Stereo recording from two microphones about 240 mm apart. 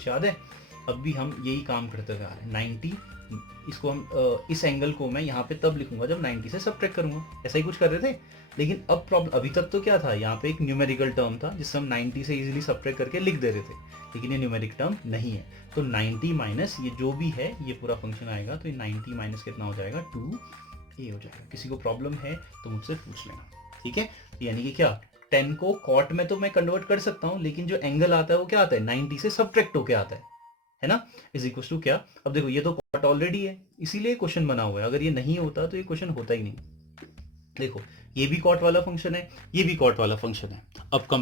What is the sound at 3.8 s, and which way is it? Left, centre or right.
Speech, left.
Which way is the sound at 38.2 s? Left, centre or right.
Left.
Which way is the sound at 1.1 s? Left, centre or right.
Left.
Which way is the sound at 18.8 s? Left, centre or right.
Left.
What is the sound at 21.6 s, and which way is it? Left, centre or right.
Speech, left.